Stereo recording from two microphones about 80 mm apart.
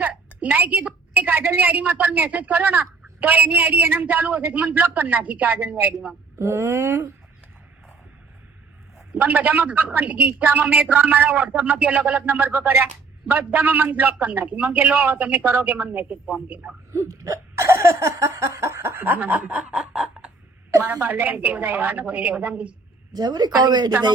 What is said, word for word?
નહીં કીધું કાજલ ની આઈડી માં પણ મેસેજ કર્યો ને તો એની આઈડી એનામ ચાલુ હશે મને બ્લોક કરી નાખી કાજલ ની આઈડી માં મને બધામાં બ્લોક કરી નાખી ઇન્સ્ટામાં મેં ત્રણ મારા વોટ્સઅપ માંથી અલગ અલગ નંબર પર કર્યા બધામાં મને બ્લોક કરી નાખી મને કે લો તમે કરો કે મને મેસેજ ફોન કર્યો મારા પાલે બધા જબરી કોમેડી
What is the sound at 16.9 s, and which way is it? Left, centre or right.
Hiccup, right.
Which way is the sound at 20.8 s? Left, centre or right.
Right.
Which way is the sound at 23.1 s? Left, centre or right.
Right.